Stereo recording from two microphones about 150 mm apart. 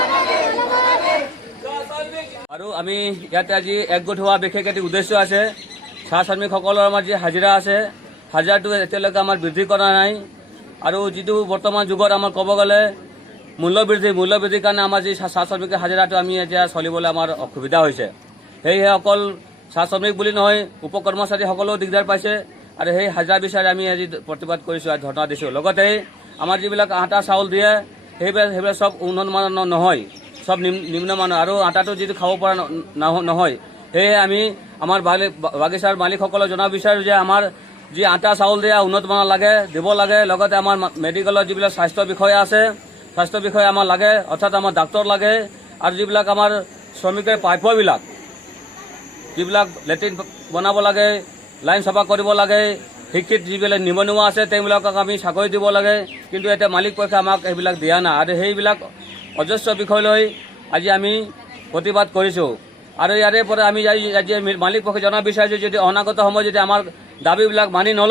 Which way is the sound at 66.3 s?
35° right (ahead or behind).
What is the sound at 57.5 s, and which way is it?
A man's voice, 35° right (ahead or behind).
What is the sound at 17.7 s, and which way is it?
A man's voice, 40° right (ahead or behind).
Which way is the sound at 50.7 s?
35° right (ahead or behind).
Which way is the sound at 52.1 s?
35° right (ahead or behind).